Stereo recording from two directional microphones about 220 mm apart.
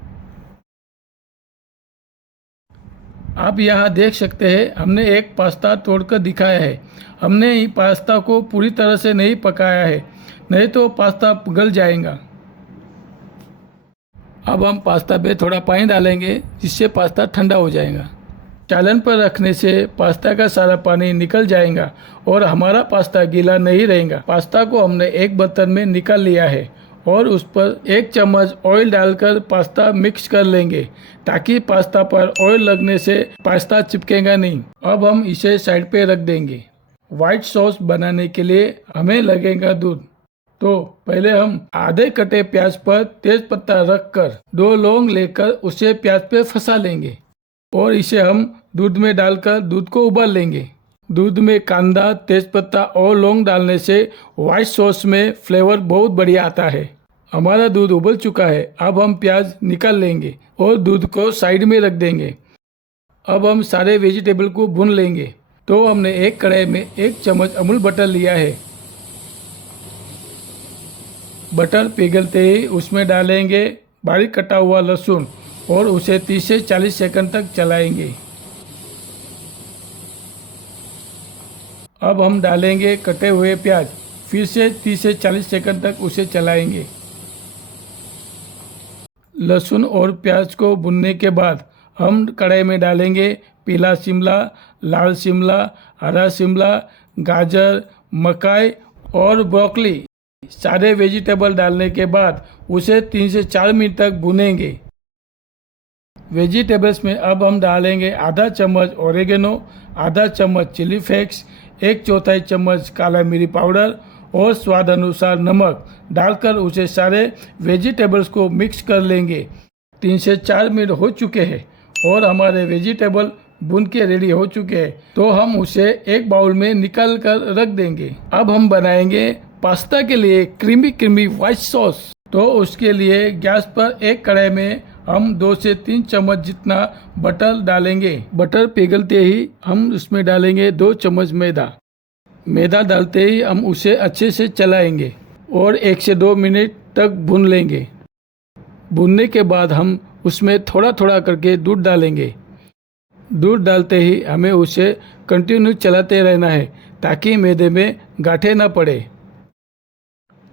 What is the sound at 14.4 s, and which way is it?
Speech, 50° right (ahead or behind).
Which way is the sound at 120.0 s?
50° right (ahead or behind).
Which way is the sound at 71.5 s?
45° right (ahead or behind).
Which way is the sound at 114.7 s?
40° right (ahead or behind).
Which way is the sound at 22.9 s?
50° right (ahead or behind).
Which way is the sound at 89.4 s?
45° right (ahead or behind).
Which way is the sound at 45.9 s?
50° right (ahead or behind).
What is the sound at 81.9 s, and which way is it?
Speech, 45° right (ahead or behind).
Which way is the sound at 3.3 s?
55° right (ahead or behind).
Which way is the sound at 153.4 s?
50° right (ahead or behind).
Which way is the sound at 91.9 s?
45° right (ahead or behind).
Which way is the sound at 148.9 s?
50° right (ahead or behind).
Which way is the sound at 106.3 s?
40° right (ahead or behind).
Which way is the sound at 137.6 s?
50° right (ahead or behind).